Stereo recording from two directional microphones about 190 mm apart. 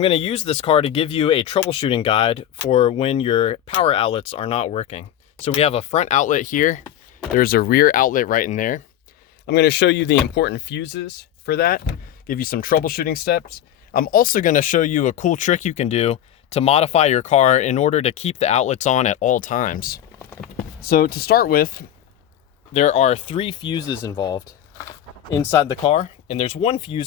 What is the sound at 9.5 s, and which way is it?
Speech, 65° left (ahead or behind).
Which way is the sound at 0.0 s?
30° left (ahead or behind).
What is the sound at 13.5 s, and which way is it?
Speech, 50° left (ahead or behind).